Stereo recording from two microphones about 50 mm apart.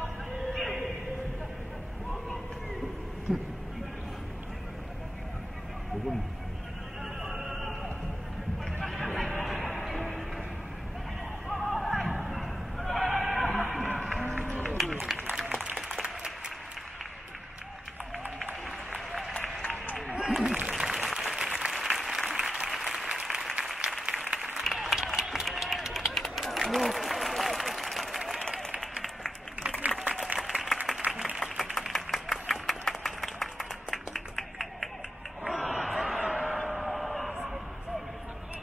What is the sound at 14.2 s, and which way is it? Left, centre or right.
Run, left.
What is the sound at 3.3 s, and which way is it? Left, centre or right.
Speech, centre.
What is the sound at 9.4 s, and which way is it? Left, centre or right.
Music, centre.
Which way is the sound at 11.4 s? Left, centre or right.
Centre.